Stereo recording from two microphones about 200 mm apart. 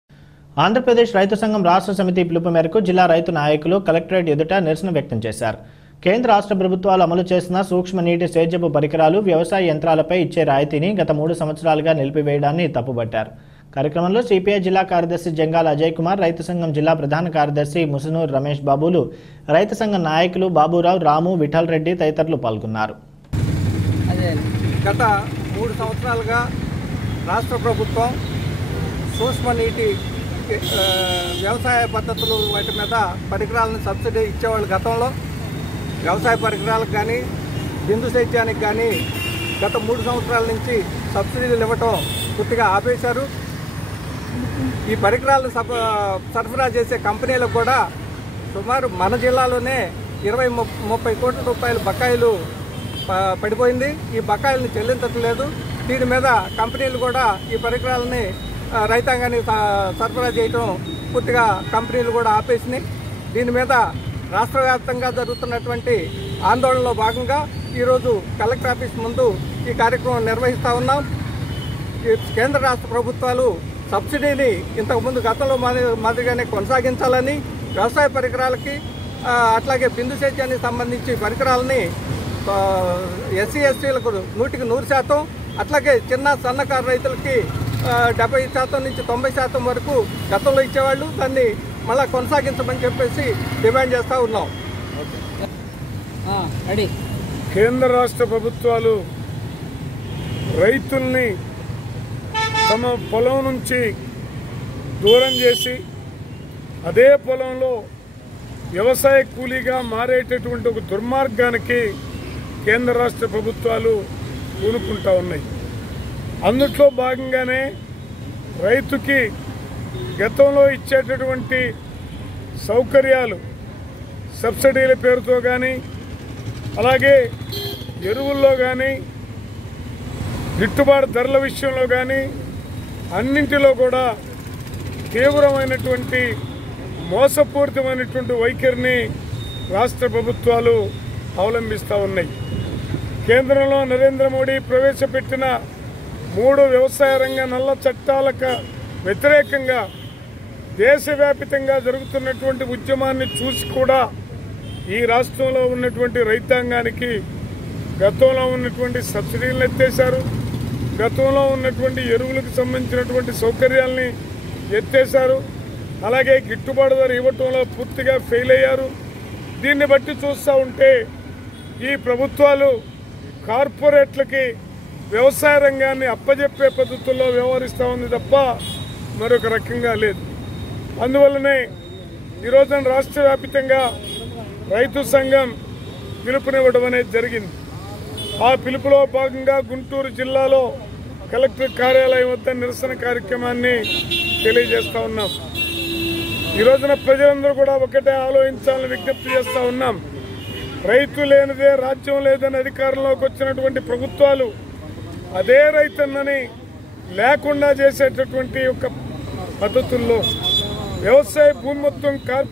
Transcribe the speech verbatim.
ఆంధ్రప్రదేశ్ రైతు సంఘం రాష్ట్ర సమితి పిలుపు మేరకు జిల్లా రైతు నాయకులు కలెక్టరేట్ ఎదుట నిరసన వ్యక్తం చేశారు. కేంద్ర రాష్ట్ర ప్రభుత్వాలు అమలు చేసిన సూక్ష్మ నీటి సేద్యపు పరికరాలు, వ్యవసాయ యంత్రాలపై ఇచ్చే రాయితీని గత మూడు సంవత్సరాలుగా నిలిపివేయడాన్ని తప్పుపట్టారు. కార్యక్రమంలో సిపిఐ జిల్లా కార్యదర్శి జంగాల అజయ్ కుమార్, రైతు సంఘం జిల్లా ప్రధాన కార్యదర్శి ముసునూర్ రమేష్ బాబులు, రైతు సంఘం నాయకులు బాబురావు, రాము, విఠల్ రెడ్డి తదితరులు పాల్గొన్నారు. గత మూడు సంవత్సరాలుగా రాష్ట్ర ప్రభుత్వం సూక్ష్మ నీటి వ్యవసాయ పద్ధతులు వాటి మీద పరికరాలను సబ్సిడీ ఇచ్చేవాళ్ళు. గతంలో వ్యవసాయ పరికరాలకు కానీ బిందు సేద్యానికి కానీ గత మూడు సంవత్సరాల నుంచి సబ్సిడీలు ఇవ్వటం పూర్తిగా ఆపేశారు. ఈ పరికరాలను సరఫరా చేసే కంపెనీలకు కూడా సుమారు మన జిల్లాలోనే ఇరవై ముప్పై కోట్ల రూపాయల బకాయిలు పడిపోయింది. ఈ బకాయిలను చెల్లించట్లేదు. దీని మీద కంపెనీలు కూడా ఈ పరికరాలని రైతాంగానికి సరఫరా చేయటం పూర్తిగా కంపెనీలు కూడా ఆపేసినాయి. దీని మీద రాష్ట్ర వ్యాప్తంగా జరుగుతున్నటువంటి ఆందోళనలో భాగంగా ఈరోజు కలెక్టర్ ఆఫీస్ ముందు ఈ కార్యక్రమం నిర్వహిస్తూ ఉన్నాం. కేంద్ర రాష్ట్ర ప్రభుత్వాలు సబ్సిడీని ఇంతకుముందు గతంలో మాదిరిగానే కొనసాగించాలని, వ్యవసాయ పరికరాలకి అట్లాగే బిందు సేద్యానికి సంబంధించి పరికరాలని ఎస్సీ ఎస్టీలకు నూటికి నూరు శాతం అట్లాగే చిన్న సన్నకారు రైతులకి డెబ్బై శాతం నుంచి తొంభై శాతం వరకు గతంలో ఇచ్చేవాళ్ళు, దాన్ని మళ్ళా కొనసాగించమని చెప్పేసి డిమాండ్ చేస్తూ ఉన్నాం. కేంద్ర రాష్ట్ర ప్రభుత్వాలు రైతుల్ని తమ పొలం నుంచి దూరం చేసి అదే పొలంలో వ్యవసాయ కూలీగా మారేటటువంటి ఒక దుర్మార్గానికి కేంద్ర రాష్ట్ర ప్రభుత్వాలు పూనుకుంటా ఉన్నాయి. అందుట్లో భాగంగానే రైతుకి గతంలో ఇచ్చేటటువంటి సౌకర్యాలు సబ్సిడీల పేరుతో కానీ అలాగే ఎరువుల్లో కానీ గిట్టుబాటు ధరల విషయంలో కానీ అన్నింటిలో కూడా తీవ్రమైనటువంటి మోసపూరితమైనటువంటి వైఖరిని రాష్ట్ర ప్రభుత్వాలు అవలంబిస్తూ ఉన్నాయి. కేంద్రంలో నరేంద్ర మోడీ ప్రవేశపెట్టిన మూడు వ్యవసాయ రంగ నల్ల చట్టాలకు వ్యతిరేకంగా దేశవ్యాప్తంగా జరుగుతున్నటువంటి ఉద్యమాన్ని చూసి కూడా ఈ రాష్ట్రంలో ఉన్నటువంటి రైతాంగానికి గతంలో ఉన్నటువంటి సబ్సిడీలను ఎత్తేశారు, గతంలో ఉన్నటువంటి ఎరువులకు సంబంధించినటువంటి సౌకర్యాలని ఎత్తేశారు, అలాగే గిట్టుబాటు ధర ఇవ్వటంలో పూర్తిగా ఫెయిల్ అయ్యారు. దీన్ని బట్టి చూస్తూ ఉంటే ఈ ప్రభుత్వాలు కార్పొరేట్లకి వ్యవసాయ రంగాన్ని అప్పజెప్పే పద్ధతుల్లో వ్యవహరిస్తూ ఉంది తప్ప మరొక రకంగా లేదు. అందువల్లనే ఈరోజు రాష్ట్ర వ్యాప్తంగా రైతు సంఘం పిలుపునివ్వడం అనేది జరిగింది. ఆ పిలుపులో భాగంగా గుంటూరు జిల్లాలో కలెక్టర్ కార్యాలయం వద్ద నిరసన కార్యక్రమాన్ని తెలియజేస్తూ ఉన్నాం. ఈ రోజున ప్రజలందరూ కూడా ఒకటే ఆలోచించాలని విజ్ఞప్తి చేస్తూ ఉన్నాం. రైతు లేనిదే రాజ్యం లేదని అధికారంలోకి వచ్చినటువంటి ప్రభుత్వాలు అదే రైతన్నని లేకుండా చేసేటటువంటి ఒక పద్ధతుల్లో వ్యవసాయ భూమి మొత్తం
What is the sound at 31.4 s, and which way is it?
Speech, 20° left (ahead or behind).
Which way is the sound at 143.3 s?
5° left (ahead or behind).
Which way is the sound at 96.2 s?
40° left (ahead or behind).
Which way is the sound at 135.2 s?
5° left (ahead or behind).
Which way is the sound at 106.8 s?
5° left (ahead or behind).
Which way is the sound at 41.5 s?
10° left (ahead or behind).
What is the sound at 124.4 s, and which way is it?
Speech, 5° left (ahead or behind).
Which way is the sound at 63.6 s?
10° left (ahead or behind).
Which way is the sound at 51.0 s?
10° left (ahead or behind).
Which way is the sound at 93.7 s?
5° left (ahead or behind).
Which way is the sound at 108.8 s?
5° left (ahead or behind).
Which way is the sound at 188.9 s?
Centre (ahead or behind).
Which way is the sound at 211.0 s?
5° left (ahead or behind).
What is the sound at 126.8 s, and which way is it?
Speech, 5° left (ahead or behind).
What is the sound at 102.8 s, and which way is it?
Speech, 10° left (ahead or behind).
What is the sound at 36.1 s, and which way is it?
Speech, 15° left (ahead or behind).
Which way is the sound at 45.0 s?
10° left (ahead or behind).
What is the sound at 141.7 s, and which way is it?
Speech, 5° left (ahead or behind).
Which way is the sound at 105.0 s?
10° left (ahead or behind).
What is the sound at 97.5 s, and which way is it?
Speech, 5° left (ahead or behind).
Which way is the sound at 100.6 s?
10° left (ahead or behind).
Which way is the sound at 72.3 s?
5° left (ahead or behind).